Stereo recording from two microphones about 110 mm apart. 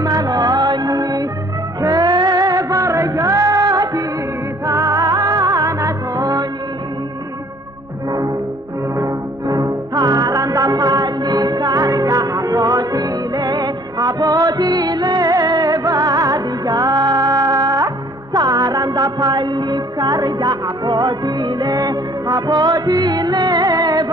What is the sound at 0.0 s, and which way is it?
Music, 35° right (ahead or behind).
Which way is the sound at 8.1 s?
35° right (ahead or behind).